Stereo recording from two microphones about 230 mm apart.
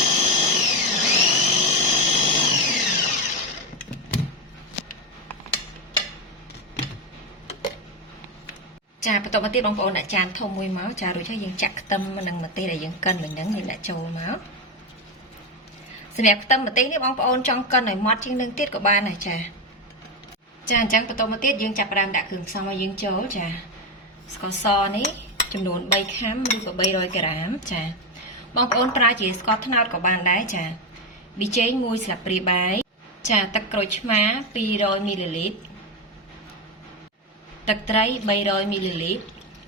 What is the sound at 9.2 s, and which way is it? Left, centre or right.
A woman's voice, left.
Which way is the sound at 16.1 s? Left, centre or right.
Left.